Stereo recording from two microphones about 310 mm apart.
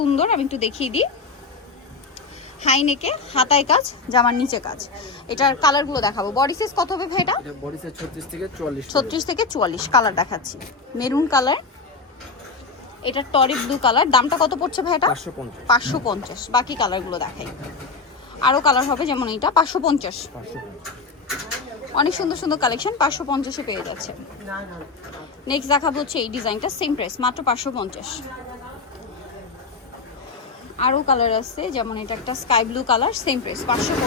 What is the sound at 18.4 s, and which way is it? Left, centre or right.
A woman's voice, centre.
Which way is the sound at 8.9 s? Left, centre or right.
Centre.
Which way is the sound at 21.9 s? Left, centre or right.
Centre.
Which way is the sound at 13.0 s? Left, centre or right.
Centre.